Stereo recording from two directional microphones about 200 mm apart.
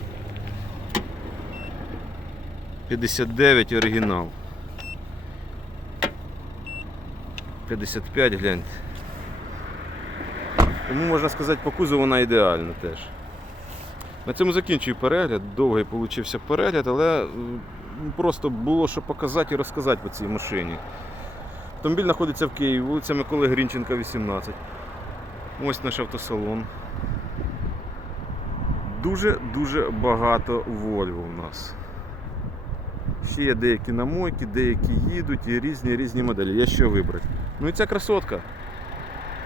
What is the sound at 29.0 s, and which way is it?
Speech, 15° right (ahead or behind).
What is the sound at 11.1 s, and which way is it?
Speech, 15° right (ahead or behind).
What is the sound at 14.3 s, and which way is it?
Speech, 5° right (ahead or behind).